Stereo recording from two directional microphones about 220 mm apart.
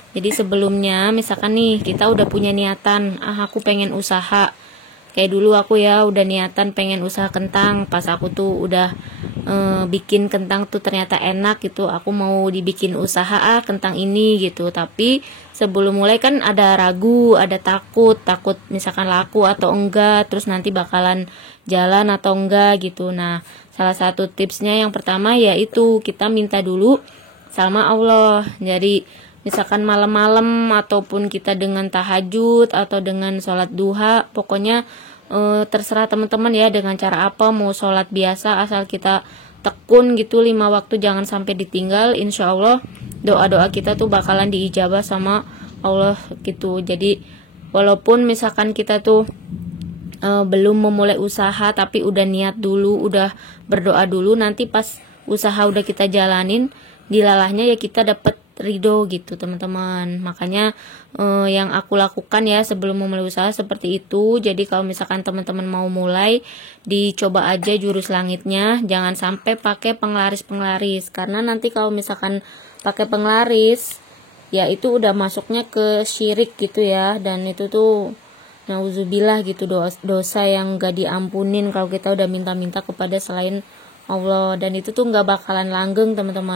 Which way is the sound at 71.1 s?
15° right (ahead or behind).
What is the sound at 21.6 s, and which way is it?
Speech, 25° right (ahead or behind).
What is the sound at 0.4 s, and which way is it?
A woman's voice, 30° right (ahead or behind).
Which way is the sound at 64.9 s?
35° right (ahead or behind).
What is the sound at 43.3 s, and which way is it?
A woman's voice, 35° right (ahead or behind).